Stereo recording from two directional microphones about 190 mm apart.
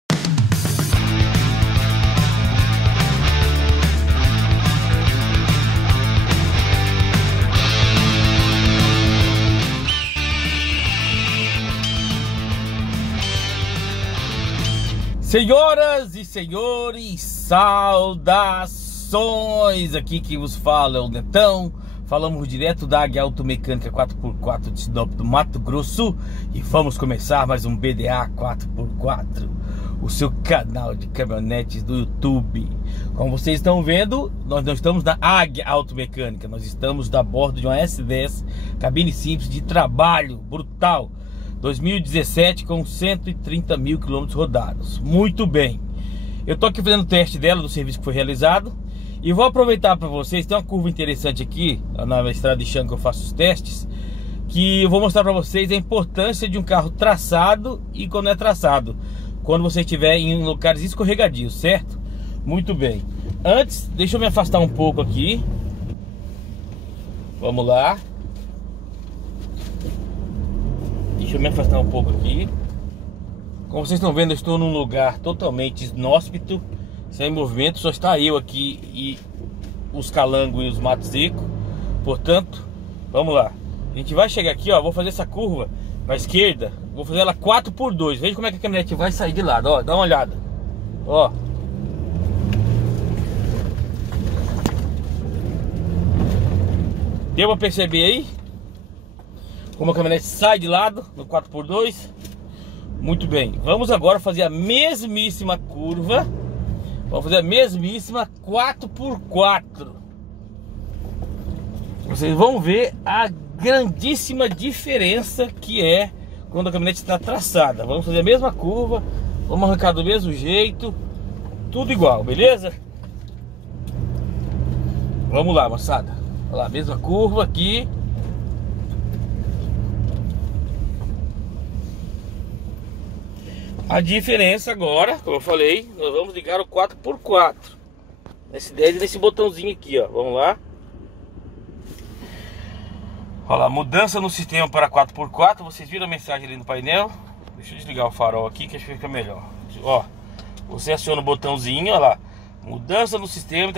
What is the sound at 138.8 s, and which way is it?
Speech, 10° right (ahead or behind).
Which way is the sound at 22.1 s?
15° left (ahead or behind).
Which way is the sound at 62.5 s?
20° left (ahead or behind).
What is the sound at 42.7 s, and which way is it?
Speech, 15° left (ahead or behind).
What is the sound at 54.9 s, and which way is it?
Speech, 15° left (ahead or behind).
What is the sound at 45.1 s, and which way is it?
Speech, 10° left (ahead or behind).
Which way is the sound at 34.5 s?
10° left (ahead or behind).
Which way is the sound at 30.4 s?
10° left (ahead or behind).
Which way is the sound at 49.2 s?
15° left (ahead or behind).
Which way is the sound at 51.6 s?
10° left (ahead or behind).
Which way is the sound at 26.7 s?
15° left (ahead or behind).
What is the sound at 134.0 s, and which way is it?
Speech, 15° left (ahead or behind).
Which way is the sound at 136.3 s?
20° left (ahead or behind).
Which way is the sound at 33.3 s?
30° left (ahead or behind).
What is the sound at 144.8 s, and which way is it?
Speech, 10° right (ahead or behind).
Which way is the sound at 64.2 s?
15° left (ahead or behind).